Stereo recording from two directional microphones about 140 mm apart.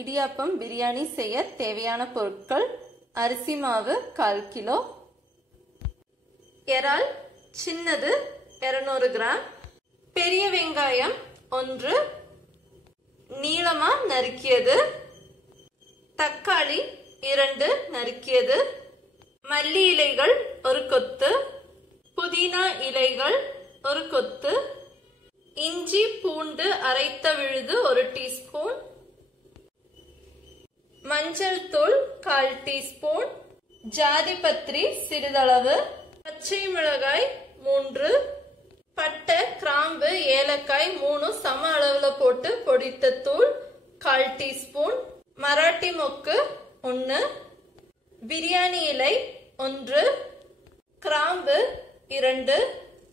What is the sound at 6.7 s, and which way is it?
A woman's voice, 20° right (ahead or behind).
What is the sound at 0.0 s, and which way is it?
A woman's voice, 20° right (ahead or behind).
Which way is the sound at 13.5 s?
20° right (ahead or behind).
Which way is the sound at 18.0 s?
20° right (ahead or behind).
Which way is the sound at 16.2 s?
15° right (ahead or behind).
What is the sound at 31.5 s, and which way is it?
A woman's voice, 15° right (ahead or behind).